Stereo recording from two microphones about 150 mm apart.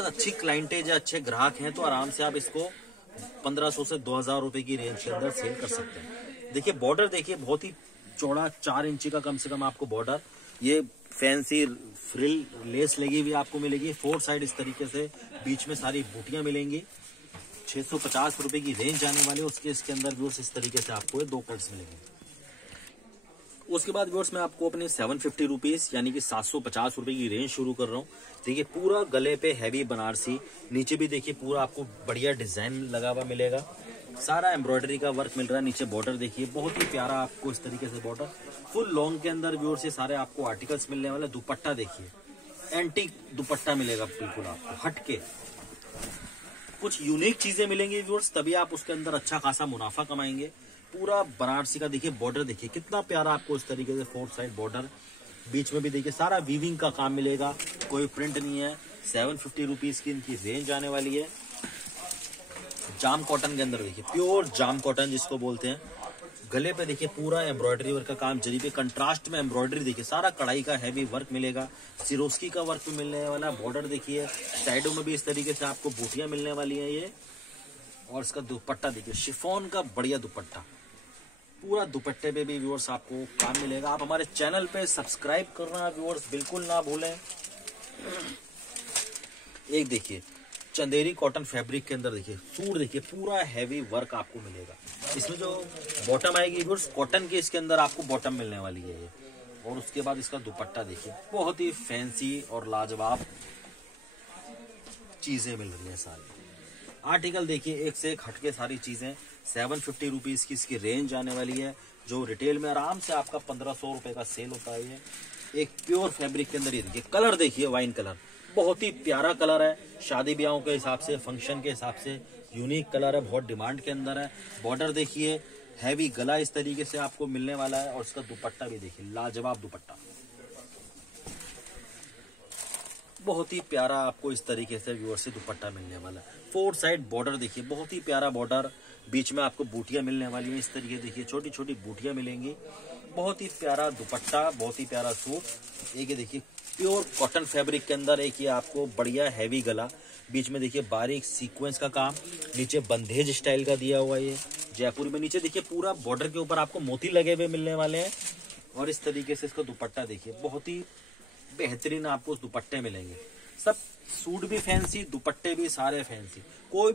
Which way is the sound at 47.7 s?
55° left (ahead or behind).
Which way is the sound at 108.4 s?
20° left (ahead or behind).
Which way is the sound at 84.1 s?
30° left (ahead or behind).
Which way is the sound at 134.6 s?
15° left (ahead or behind).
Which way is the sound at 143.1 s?
10° left (ahead or behind).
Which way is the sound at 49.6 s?
55° left (ahead or behind).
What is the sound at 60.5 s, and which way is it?
Speech, 15° left (ahead or behind).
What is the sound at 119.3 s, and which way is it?
A man's voice, 10° left (ahead or behind).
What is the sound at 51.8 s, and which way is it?
Speech, 5° left (ahead or behind).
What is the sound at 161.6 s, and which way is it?
Speech, centre (ahead or behind).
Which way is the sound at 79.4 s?
20° left (ahead or behind).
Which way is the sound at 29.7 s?
10° left (ahead or behind).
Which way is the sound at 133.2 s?
10° left (ahead or behind).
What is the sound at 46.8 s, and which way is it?
Speech, 55° left (ahead or behind).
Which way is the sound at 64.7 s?
20° left (ahead or behind).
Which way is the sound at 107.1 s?
35° right (ahead or behind).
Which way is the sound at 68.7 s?
20° left (ahead or behind).